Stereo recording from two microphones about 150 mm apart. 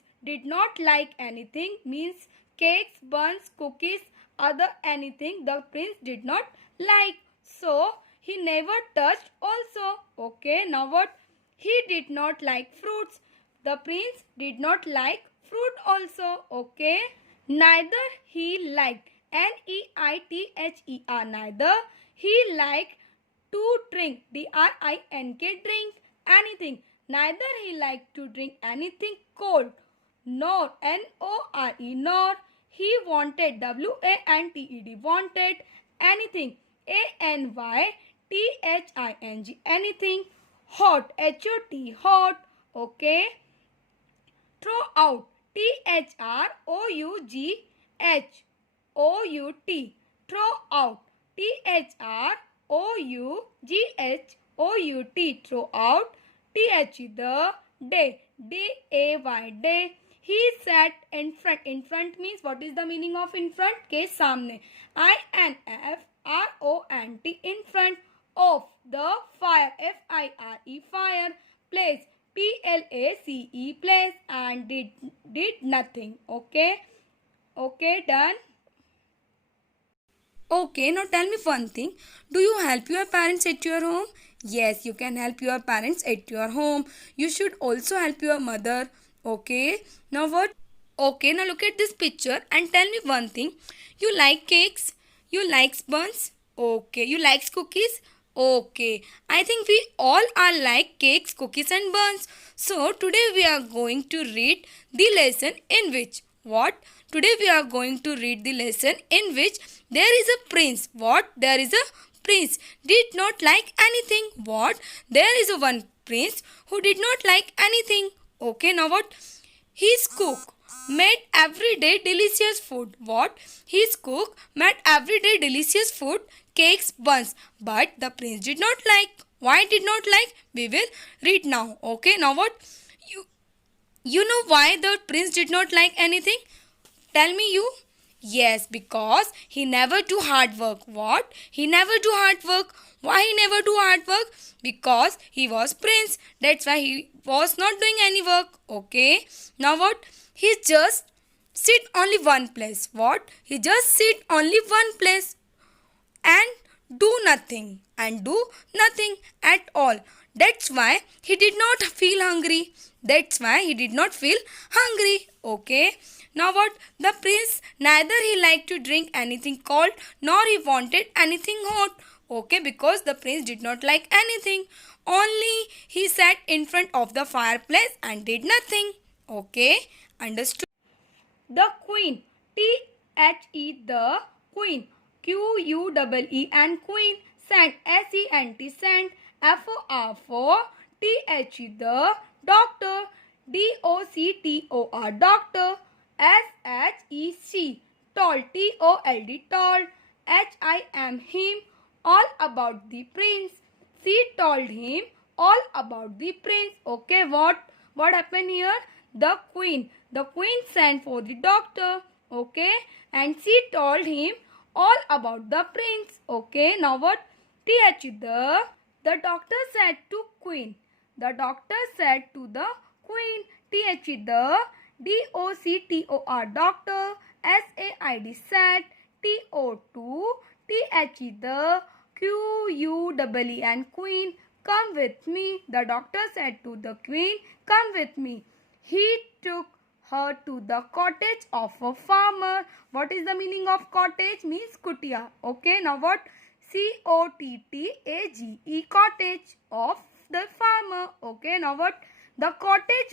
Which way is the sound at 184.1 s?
35° left (ahead or behind).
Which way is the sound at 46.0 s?
45° left (ahead or behind).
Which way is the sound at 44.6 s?
45° left (ahead or behind).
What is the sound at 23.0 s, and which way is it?
A woman's voice, 40° left (ahead or behind).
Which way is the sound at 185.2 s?
35° left (ahead or behind).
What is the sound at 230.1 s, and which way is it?
A woman's voice, 25° left (ahead or behind).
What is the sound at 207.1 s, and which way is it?
A woman's voice, 30° left (ahead or behind).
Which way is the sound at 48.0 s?
45° left (ahead or behind).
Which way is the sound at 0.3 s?
45° left (ahead or behind).